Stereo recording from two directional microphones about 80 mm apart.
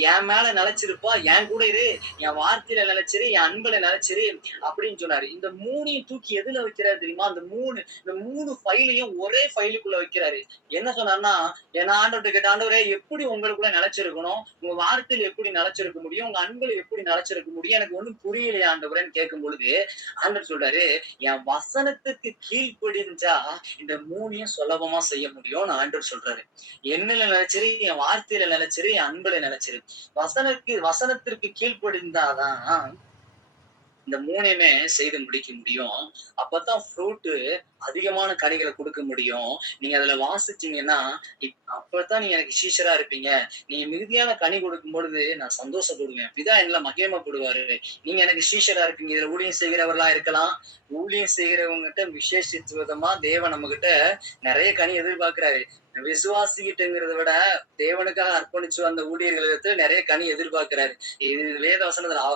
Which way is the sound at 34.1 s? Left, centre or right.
Right.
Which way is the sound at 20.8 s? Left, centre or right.
Right.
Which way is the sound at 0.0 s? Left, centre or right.
Right.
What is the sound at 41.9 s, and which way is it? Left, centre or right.
Speech, right.